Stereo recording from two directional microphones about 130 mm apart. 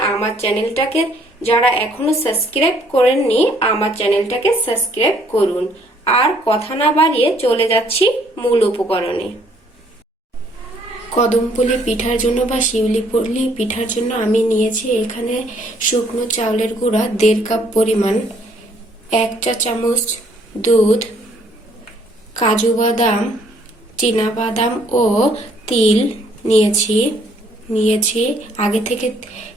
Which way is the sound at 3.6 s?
50° left (ahead or behind).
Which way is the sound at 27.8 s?
60° left (ahead or behind).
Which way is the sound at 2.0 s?
50° left (ahead or behind).